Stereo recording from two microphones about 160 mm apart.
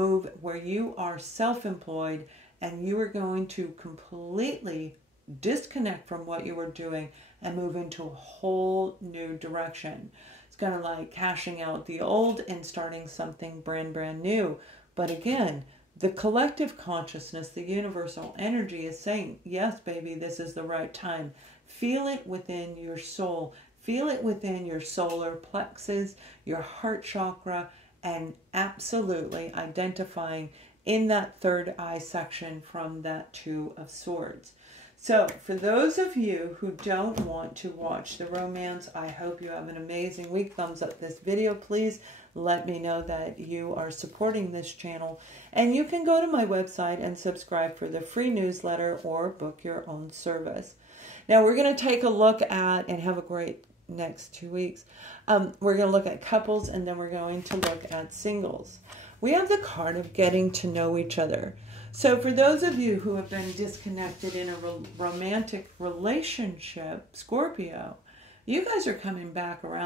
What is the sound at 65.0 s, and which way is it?
Speech, 45° right (ahead or behind).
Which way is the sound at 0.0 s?
40° right (ahead or behind).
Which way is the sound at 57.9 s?
50° right (ahead or behind).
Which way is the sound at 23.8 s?
40° right (ahead or behind).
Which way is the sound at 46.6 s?
50° right (ahead or behind).